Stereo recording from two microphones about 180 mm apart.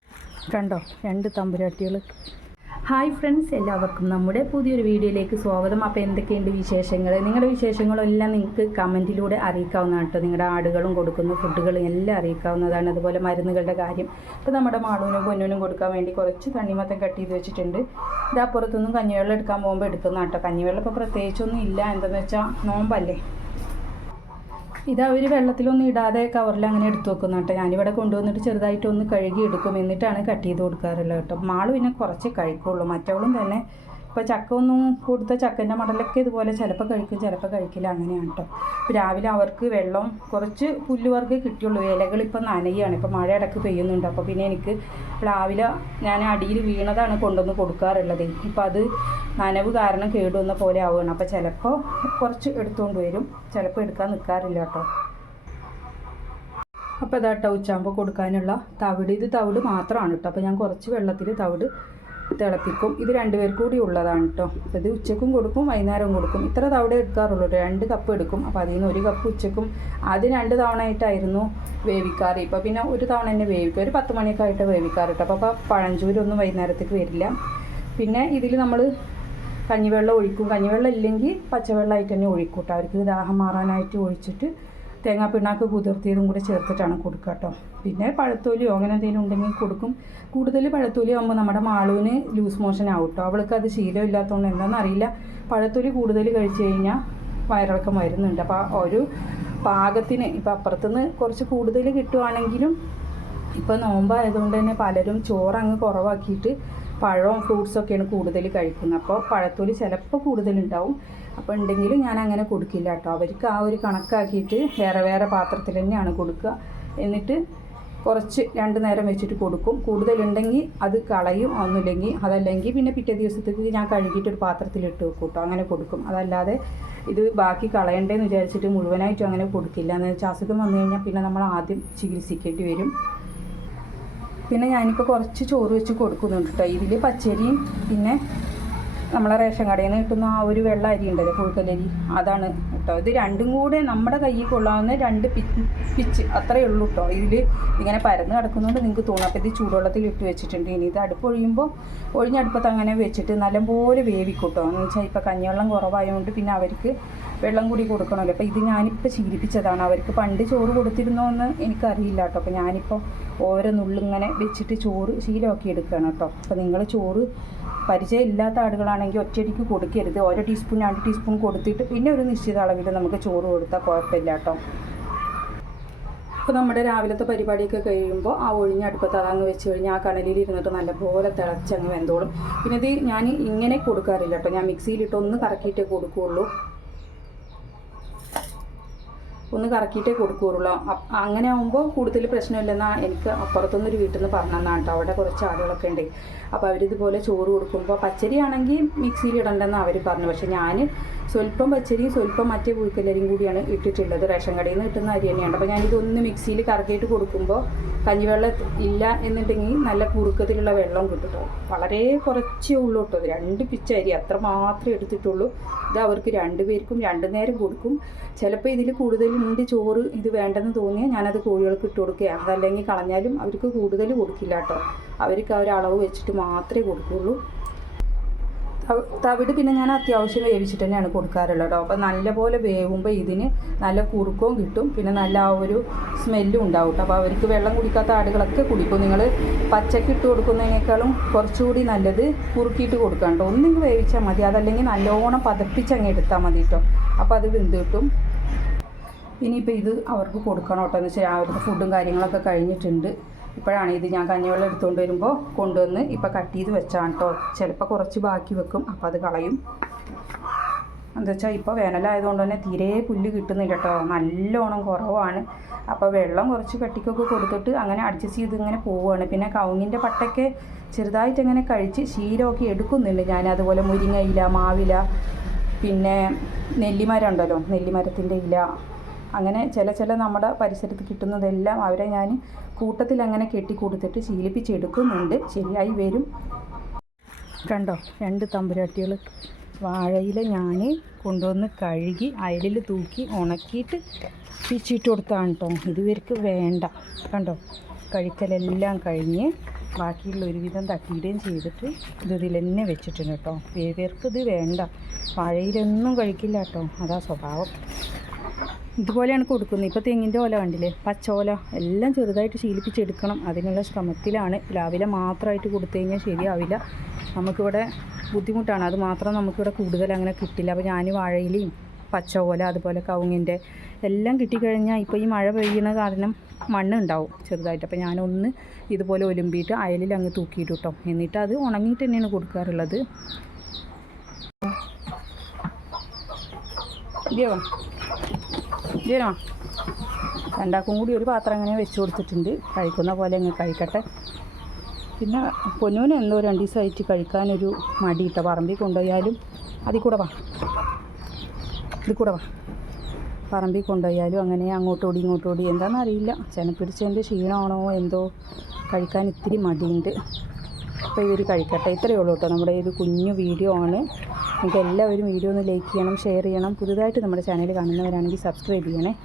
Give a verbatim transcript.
കണ്ടോ രണ്ട് തമ്പുരാട്ടികൾ. Hi friends, എല്ലാവർക്കും നമ്മുടെ പുതിയൊരു വീഡിയോയിലേക്ക് സ്വാഗതം. അപ്പോൾ എന്തൊക്കെയുണ്ട് വിശേഷങ്ങൾ? നിങ്ങളുടെ വിശേഷങ്ങളെല്ലാം നിങ്ങൾക്ക് കമൻറ്റിലൂടെ അറിയിക്കാവുന്നതാണ് കേട്ടോ. നിങ്ങളുടെ ആടുകളും കൊടുക്കുന്ന ഫുഡുകളും എല്ലാം അറിയിക്കാവുന്നതാണ്. അതുപോലെ മരുന്നുകളുടെ കാര്യം. ഇപ്പോൾ നമ്മുടെ മാളൂനും പൊന്നൂനും കൊടുക്കാൻ വേണ്ടി കുറച്ച് തണ്ണിമത്തം കട്ട് ചെയ്ത് വെച്ചിട്ടുണ്ട്. ഇത് അപ്പുറത്തൊന്നും കഞ്ഞിവെള്ളം എടുക്കാൻ പോകുമ്പോൾ എടുക്കുന്ന കേട്ടോ. കഞ്ഞിവെള്ളം ഇപ്പോൾ പ്രത്യേകിച്ചൊന്നും ഇല്ല, എന്താണെന്ന് വെച്ചാൽ നോമ്പല്ലേ. ഇത് അവർ വെള്ളത്തിലൊന്നും ഇടാതെ കവറിൽ അങ്ങനെ എടുത്തു വെക്കുന്ന കേട്ടോ. ഞാനിവിടെ കൊണ്ടുവന്നിട്ട് ചെറുതായിട്ടൊന്ന് കഴുകി എടുക്കും, എന്നിട്ടാണ് കട്ട് ചെയ്ത് കൊടുക്കാറുള്ളത് കേട്ടോ. മാള് പിന്നെ കുറച്ച് കഴിക്കുള്ളൂ, മറ്റവളും തന്നെ ഇപ്പോൾ ചക്ക ഒന്നും കൊടുത്ത ചക്കൻ്റെ മടലൊക്കെ ഇതുപോലെ ചിലപ്പോൾ കഴിക്കും ചിലപ്പോൾ കഴിക്കില്ല, അങ്ങനെയാണ് കേട്ടോ. രാവിലെ അവർക്ക് വെള്ളം കുറച്ച് പുല്ലുവർക്ക് കിട്ടിയുള്ളൂ. ഇലകളിപ്പോൾ നനയാണ്, ഇപ്പോൾ മഴ ഇടയ്ക്ക് പെയ്യുന്നുണ്ട്. അപ്പോൾ പിന്നെ എനിക്ക് രാവിലെ ഞാൻ അടിയിൽ വീണതാണ് കൊണ്ടുവന്ന് കൊടുക്കാറുള്ളത്. ഇപ്പോൾ അത് നനവ് കാരണം കേടുവന്ന പോലെ ആവുകയാണ്. അപ്പോൾ ചിലപ്പോൾ കുറച്ച് എടുത്തുകൊണ്ട് വരും, ചിലപ്പോൾ എടുക്കാൻ നിൽക്കാറില്ല കേട്ടോ. അപ്പോൾ ഇതാട്ടോ ഉച്ചാകുമ്പോൾ കൊടുക്കാനുള്ള തവിട്. ഇത് തവിട് മാത്രമാണ് കേട്ടോ. അപ്പോൾ ഞാൻ കുറച്ച് വെള്ളത്തിൽ തവിട് തിളപ്പിക്കും. ഇത് രണ്ടുപേർ കൂടി ഉള്ളതാണ് കേട്ടോ. അപ്പോൾ ഇത് ഉച്ചക്കും കൊടുക്കും വൈകുന്നേരവും കൊടുക്കും. ഇത്ര തവണ എടുക്കാറുള്ളൂ, രണ്ട് കപ്പ് എടുക്കും. അപ്പോൾ അതിൽ നിന്ന് ഒരു കപ്പ് ഉച്ചക്കും ആദ്യം രണ്ട് തവണയായിട്ടായിരുന്നു വേവിക്കാറ്. ഇപ്പോൾ പിന്നെ ഒരു തവണ തന്നെ വേവിക്കും. ഒരു പത്ത് മണിയൊക്കെ ആയിട്ട് വേവിക്കാറ് കേട്ടോ. അപ്പോൾ പഴഞ്ചൂരൊന്നും വൈകുന്നേരത്തേക്ക് വരില്ല. പിന്നെ ഇതിൽ നമ്മൾ കഞ്ഞിവെള്ളം ഒഴിക്കും. കഞ്ഞിവെള്ളം ഇല്ലെങ്കിൽ പച്ചവെള്ളമായിട്ട് തന്നെ ഒഴിക്കും കേട്ടോ. അവർക്ക് ദാഹം മാറാനായിട്ട് ഒഴിച്ചിട്ട് തേങ്ങാപ്പിണ്ണാക്ക് കുതിർത്തിയതും കൂടെ ചേർത്തിട്ടാണ് കൊടുക്കുക കേട്ടോ. പിന്നെ പഴത്തൊലിയോ അങ്ങനെ എന്തെങ്കിലും ഉണ്ടെങ്കിൽ കൊടുക്കും. കൂടുതൽ പഴത്തൊലി ആകുമ്പോൾ നമ്മുടെ മാളൂന് ലൂസ് മോഷൻ ആവും കേട്ടോ. അവൾക്ക് അത് ശീലം ഇല്ലാത്തതുകൊണ്ട് എന്താണെന്നറിയില്ല, പഴത്തൊലി കൂടുതൽ കഴിച്ച് കഴിഞ്ഞാൽ വയറിളക്കം വരുന്നുണ്ട്. അപ്പോൾ ഒരു പാകത്തിന് ഇപ്പോൾ അപ്പുറത്തുനിന്ന് കുറച്ച് കൂടുതൽ കിട്ടുവാണെങ്കിലും ഇപ്പോൾ നോമ്പായതുകൊണ്ട് തന്നെ പലരും ചോറങ്ങ് കുറവാക്കിയിട്ട് പഴവും ഫ്രൂട്ട്സൊക്കെയാണ് കൂടുതൽ കഴിക്കുന്നത്. അപ്പോൾ പഴത്തൊലി ചിലപ്പോൾ കൂടുതലുണ്ടാവും. അപ്പോൾ ഉണ്ടെങ്കിലും ഞാൻ അങ്ങനെ കൊടുക്കില്ല കേട്ടോ. അവർക്ക് ആ ഒരു കണക്കാക്കിയിട്ട് വേറെ വേറെ പാത്രത്തിൽ തന്നെയാണ് കൊടുക്കുക. എന്നിട്ട് കുറച്ച് രണ്ട് നേരം വെച്ചിട്ട് കൊടുക്കും. കൂടുതലുണ്ടെങ്കിൽ അത് കളയും, ഒന്നുമില്ലെങ്കിൽ അതല്ലെങ്കിൽ പിന്നെ പിറ്റേ ദിവസത്തേക്ക് ഞാൻ കഴുകിയിട്ട് ഒരു പാത്രത്തിലിട്ട് വെക്കും കേട്ടോ. അങ്ങനെ കൊടുക്കും. അതല്ലാതെ ഇത് ബാക്കി കളയണ്ടേന്ന് വിചാരിച്ചിട്ട് മുഴുവനായിട്ടും അങ്ങനെ കൊടുക്കില്ല. എന്ന് വെച്ചാൽ അസുഖം വന്നു കഴിഞ്ഞാൽ പിന്നെ നമ്മൾ ആദ്യം ചികിത്സിക്കേണ്ടി വരും. പിന്നെ ഞാനിപ്പോൾ കുറച്ച് ചോറ് വെച്ച് കൊടുക്കുന്നുണ്ട് കേട്ടോ. ഇതിൽ പച്ചരിയും പിന്നെ നമ്മളെ റേഷൻ കടയിൽ നിന്ന് കിട്ടുന്ന ആ ഒരു വെള്ള അരി ഉണ്ടല്ലോ, പുഴുക്കലരി, അതാണ് കേട്ടോ. ഇത് രണ്ടും കൂടെ നമ്മുടെ കയ്യിൽ കൊള്ളാവുന്ന രണ്ട് പിച്ച് പിച്ച് അത്രയേ ഉള്ളൂ കേട്ടോ. ഇതിൽ ഇങ്ങനെ പരന്ന് കിടക്കുന്നതുകൊണ്ട് നിങ്ങൾക്ക് തോന്നും. അപ്പോൾ ഇത് ചൂടുവെള്ളത്തിൽ ഇട്ട് വെച്ചിട്ടുണ്ട്. ഇനി ഇത് അടുപ്പ് ഒഴിയുമ്പോൾ ഒഴിഞ്ഞടുപ്പത്ത് അങ്ങനെ വെച്ചിട്ട് നല്ലപോലെ വേവിക്കും കേട്ടോ. എന്ന് വെച്ചാൽ ഇപ്പോൾ കഞ്ഞിവെള്ളം കുറവായതുകൊണ്ട് പിന്നെ അവർക്ക് വെള്ളം കൂടി കൊടുക്കണമല്ലോ. അപ്പോൾ ഇത് ഞാനിപ്പോൾ ശീലിപ്പിച്ചതാണ്. അവർക്ക് പണ്ട് ചോറ് കൊടുത്തിരുന്നോ എന്ന് എനിക്കറിയില്ല കേട്ടോ. അപ്പോൾ ഞാനിപ്പോൾ ഓരോ നുള്ളിങ്ങനെ വെച്ചിട്ട് ചോറ് ശീലമാക്കി എടുക്കുകയാണ് കേട്ടോ. അപ്പോൾ നിങ്ങൾ ചോറ് പരിചയം ഇല്ലാത്ത ആടുകളാണെങ്കിൽ ഒറ്റയടിക്ക് കൊടുക്കരുത്. ഓരോ ടീസ്പൂൺ രണ്ട് ടീസ്പൂൺ കൊടുത്തിട്ട് പിന്നെ ഒരു നിശ്ചിത അളവിൽ നമുക്ക് ചോറ് കൊടുത്താൽ കുഴപ്പമില്ല കേട്ടോ. അപ്പോൾ നമ്മുടെ രാവിലത്തെ പരിപാടിയൊക്കെ കഴിയുമ്പോൾ ആ ഒഴിഞ്ഞ അടുപ്പത്ത് അതങ്ങ് വെച്ച് കഴിഞ്ഞാൽ ആ കനലിൽ ഇരുന്നിട്ട് നല്ലപോലെ തിളച്ചങ്ങ് വെന്തോളും. പിന്നെ ഇത് ഞാൻ ഇങ്ങനെ കൊടുക്കാറില്ല കേട്ടോ. ഞാൻ മിക്സിയിലിട്ടൊന്ന് കറക്കിയിട്ടേ കൊടുക്കുകയുള്ളൂ. ഒന്ന് കറക്കിയിട്ടേ കൊടുക്കുകയുള്ളൂ. അങ്ങനെ ആകുമ്പോൾ കൂടുതൽ പ്രശ്നമില്ലെന്നാ എനിക്ക് അപ്പുറത്തുനിന്നൊരു വീട്ടിൽ നിന്ന് പറഞ്ഞെന്നാണ് കേട്ടോ. അവിടെ കുറച്ച് ആളുകളൊക്കെ ഉണ്ട്. അപ്പോൾ അവരിതുപോലെ ചോറ് കൊടുക്കുമ്പോൾ പച്ചരി ആണെങ്കിൽ മിക്സിയിൽ ഇടണ്ടെന്ന് അവർ പറഞ്ഞു. പക്ഷേ ഞാൻ സ്വല്പം പച്ചരിയും സ്വല്പം മറ്റേ പുഴുക്കലരിയും കൂടിയാണ് ഇട്ടിട്ടുള്ളത്. റേഷൻ കടയിൽ നിന്ന് കിട്ടുന്ന അരി തന്നെയാണ്. അപ്പോൾ ഞാനിതൊന്ന് മിക്സിയിൽ കറക്കിയിട്ട് കൊടുക്കുമ്പോൾ കഞ്ഞിവെള്ളം ഇല്ല എന്നുണ്ടെങ്കിൽ നല്ല കുറുക്കത്തിലുള്ള വെള്ളം കിട്ടും. വളരെ കുറച്ചേ ഉള്ളൂ കേട്ടോ. രണ്ട് പിച്ചരി അത്ര മാത്രമേ എടുത്തിട്ടുള്ളൂ. ഇത് അവർക്ക് രണ്ട് പേർക്കും രണ്ട് നേരം കൊടുക്കും. ചിലപ്പോൾ ഇതിൽ കൂടുതലുണ്ട് ചോറ്, ഇത് വേണ്ടെന്ന് തോന്നിയാൽ ഞാനത് കോഴികൾക്ക് ഇട്ട് കൊടുക്കുക. അതല്ലെങ്കിൽ കളഞ്ഞാലും അവർക്ക് കൂടുതൽ കൊടുക്കില്ല കേട്ടോ. അവർക്ക് ആ ഒരു അളവ് വെച്ചിട്ട് മാത്രമേ കൊടുക്കുകയുള്ളൂ. തവിട് പിന്നെ ഞാൻ അത്യാവശ്യം വേവിച്ചിട്ട് തന്നെയാണ് കൊടുക്കാറുള്ളത് കേട്ടോ. അപ്പോൾ നല്ലപോലെ വേവുമ്പോൾ ഇതിന് നല്ല കുറുക്കവും കിട്ടും, പിന്നെ നല്ല ആ ഒരു സ്മെല്ലും ഉണ്ടാവും കേട്ടോ. അപ്പോൾ അവർക്ക് വെള്ളം കുടിക്കാത്ത ആടുകളൊക്കെ കുടിക്കും. നിങ്ങൾ പച്ചക്ക് ഇട്ട് കൊടുക്കുന്നതിനേക്കാളും കുറച്ചുകൂടി നല്ലത് കുറുക്കിയിട്ട് കൊടുക്കാം കേട്ടോ. ഒന്നിങ്ങ് വേവിച്ചാൽ മതി, അതല്ലെങ്കിൽ നല്ലോണം പതപ്പിച്ചങ്ങ് എടുത്താൽ മതി കേട്ടോ. അപ്പോൾ അത് വെന്ത് കിട്ടും. ഇനിയിപ്പോൾ ഇത് അവർക്ക് കൊടുക്കണം കേട്ടോ. എന്ന് വെച്ചാൽ അവർക്ക് ഫുഡും കാര്യങ്ങളൊക്കെ കഴിഞ്ഞിട്ടുണ്ട്. ഇപ്പോഴാണ് ഇത് ഞാൻ കഞ്ഞിവെള്ളം എടുത്തുകൊണ്ട് വരുമ്പോൾ കൊണ്ടുവന്ന് ഇപ്പോൾ കട്ട് ചെയ്ത് വെച്ചാണ് കേട്ടോ. ചിലപ്പോൾ കുറച്ച് ബാക്കി വെക്കും, അപ്പോൾ അത് കളയും. എന്താ വെച്ചാൽ ഇപ്പോൾ വേനലായതുകൊണ്ട് തന്നെ തീരെ പുല്ല് കിട്ടുന്നില്ല കേട്ടോ. നല്ലോണം കുറവാണ്. അപ്പോൾ വെള്ളം കുറച്ച് കട്ടിക്കൊക്കെ കൊടുത്തിട്ട് അങ്ങനെ അഡ്ജസ്റ്റ് ചെയ്ത് ഇങ്ങനെ പോവുകയാണ്. പിന്നെ കവുങ്ങിൻ്റെ പട്ടൊക്കെ ചെറുതായിട്ട് അങ്ങനെ കഴിച്ച് ശീലമൊക്കെ എടുക്കുന്നുണ്ട് ഞാൻ. അതുപോലെ മുരിങ്ങയില, മാവില, പിന്നെ നെല്ലിമരം ഉണ്ടല്ലോ, നെല്ലിമരത്തിൻ്റെ ഇല, അങ്ങനെ ചില ചില നമ്മുടെ പരിസരത്ത് കിട്ടുന്നതെല്ലാം അവരെ ഞാൻ കൂട്ടത്തിൽ അങ്ങനെ കെട്ടി കൊടുത്തിട്ട് ശീലിപ്പിച്ചെടുക്കുന്നുണ്ട്. ശരിയായി വരും. കണ്ടോ, രണ്ട് തമ്പുരാട്ടികൾ വാഴയില ഞാൻ കൊണ്ടുവന്ന് കഴുകി അയലിൽ തൂക്കി ഉണക്കിയിട്ട് പിച്ചിട്ട് കൊടുത്താണ് കേട്ടോ. ഇതുവർക്ക് വേണ്ട. കണ്ടോ, കഴിക്കലെല്ലാം കഴിഞ്ഞ് ബാക്കിയുള്ള ഒരുവിധം തട്ടിയിടുകയും ചെയ്തിട്ട് ഇത് ഇതിൽ തന്നെ വെച്ചിട്ടുണ്ട് കേട്ടോ. ഇവർക്ക് ഇത് വേണ്ട, വാഴയിലൊന്നും കഴിക്കില്ല കേട്ടോ. അതാ സ്വഭാവം. ഇതുപോലെയാണ് കൊടുക്കുന്നത്. ഇപ്പോൾ തെങ്ങിൻ്റെ ഓല കണ്ടില്ലേ, പച്ചോല എല്ലാം ചെറുതായിട്ട് ശീലിപ്പിച്ചെടുക്കണം. അതിനുള്ള ശ്രമത്തിലാണ്. രാവിലെ മാത്രമായിട്ട് കൊടുത്തു കഴിഞ്ഞാൽ ശരിയാവില്ല. നമുക്കിവിടെ ബുദ്ധിമുട്ടാണ്. അത് മാത്രം നമുക്കിവിടെ കൂടുതൽ അങ്ങനെ കിട്ടില്ല. അപ്പോൾ ഞാൻ വാഴയിലയും പച്ചോല അതുപോലെ കവുങ്ങിൻ്റെ എല്ലാം കിട്ടിക്കഴിഞ്ഞാൽ ഇപ്പോൾ ഈ മഴ പെയ്യുന്ന കാരണം മണ്ണ് ഉണ്ടാവും ചെറുതായിട്ട്. അപ്പോൾ ഞാനൊന്ന് ഇതുപോലെ ഒലുമ്പിയിട്ട് അയലിൽ അങ്ങ് തൂക്കിയിട്ട് കേട്ടോ. എന്നിട്ട് അത് ഉണങ്ങിയിട്ട് തന്നെയാണ് കൊടുക്കാറുള്ളത്. ഇല്ലയോ ഇല്ലയോ രണ്ടാക്കും കൂടി ഒരു പാത്രം അങ്ങനെ വെച്ച് കൊടുത്തിട്ടുണ്ട്. കഴിക്കുന്ന പോലെ അങ്ങ് കഴിക്കട്ടെ. പിന്നെ പൊന്നൂന് എന്തോ രണ്ട് ദിവസമായിട്ട് കഴിക്കാനൊരു മടിയിട്ട. പറമ്പിൽ കൊണ്ടുപോയാലും അതിൽ കൂടെ വാ ഇതിൽ കൂടെ വാ പറമ്പിൽ കൊണ്ടുപോയാലും അങ്ങനെ അങ്ങോട്ടോടി ഇങ്ങോട്ടോടി എന്താണെന്നറിയില്ല. ചെനപ്പിടിച്ചതിൻ്റെ ക്ഷീണമാണോ എന്തോ കഴിക്കാൻ ഇത്തിരി മടിയുണ്ട്. അപ്പോൾ ഇവർ കഴിക്കട്ടെ. ഇത്രയേ ഉള്ളൂ കേട്ടോ. നമ്മുടെ ഒരു കുഞ്ഞു വീഡിയോ ആണ്. നിങ്ങൾക്ക് എല്ലാവരും വീഡിയോ ഒന്ന് ലൈക്ക് ചെയ്യണം, ഷെയർ ചെയ്യണം. പുതുതായിട്ട് നമ്മുടെ ചാനൽ കാണുന്നവരാണെങ്കിൽ സബ്സ്ക്രൈബ് ചെയ്യണേ.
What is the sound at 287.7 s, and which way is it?
Speech, 5° right (ahead or behind).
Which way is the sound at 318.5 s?
Centre (ahead or behind).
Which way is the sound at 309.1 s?
5° left (ahead or behind).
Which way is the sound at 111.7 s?
15° right (ahead or behind).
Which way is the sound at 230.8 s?
20° right (ahead or behind).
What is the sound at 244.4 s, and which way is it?
A woman's voice, 15° right (ahead or behind).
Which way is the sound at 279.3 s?
25° right (ahead or behind).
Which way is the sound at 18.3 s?
10° right (ahead or behind).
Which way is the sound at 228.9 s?
15° right (ahead or behind).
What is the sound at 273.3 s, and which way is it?
A man's voice, 20° right (ahead or behind).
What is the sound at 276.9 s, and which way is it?
A woman's voice, 20° right (ahead or behind).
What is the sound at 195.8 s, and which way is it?
A woman's voice, 20° right (ahead or behind).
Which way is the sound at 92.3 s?
15° right (ahead or behind).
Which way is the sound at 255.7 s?
Centre (ahead or behind).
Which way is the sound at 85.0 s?
15° right (ahead or behind).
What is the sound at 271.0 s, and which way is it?
Speech, 20° right (ahead or behind).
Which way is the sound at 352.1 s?
25° right (ahead or behind).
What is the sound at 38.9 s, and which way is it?
A woman's voice, 5° right (ahead or behind).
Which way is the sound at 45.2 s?
5° right (ahead or behind).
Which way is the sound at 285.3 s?
20° right (ahead or behind).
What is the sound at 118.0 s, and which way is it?
A woman's voice, 15° right (ahead or behind).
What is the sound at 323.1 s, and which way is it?
Speech, 15° right (ahead or behind).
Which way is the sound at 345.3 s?
30° right (ahead or behind).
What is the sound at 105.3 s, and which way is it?
A woman's voice, 10° right (ahead or behind).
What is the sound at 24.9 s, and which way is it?
A woman's voice, 10° right (ahead or behind).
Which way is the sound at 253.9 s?
20° right (ahead or behind).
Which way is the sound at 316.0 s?
10° right (ahead or behind).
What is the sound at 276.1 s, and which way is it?
A man's voice, 20° right (ahead or behind).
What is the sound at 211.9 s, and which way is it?
A woman's voice, 25° right (ahead or behind).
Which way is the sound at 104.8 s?
5° left (ahead or behind).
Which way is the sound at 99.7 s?
15° right (ahead or behind).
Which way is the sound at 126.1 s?
20° right (ahead or behind).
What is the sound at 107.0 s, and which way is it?
A woman's voice, 15° right (ahead or behind).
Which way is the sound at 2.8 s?
5° right (ahead or behind).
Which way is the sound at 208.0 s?
20° right (ahead or behind).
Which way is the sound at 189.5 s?
20° right (ahead or behind).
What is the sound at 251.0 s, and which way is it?
A woman's voice, 15° right (ahead or behind).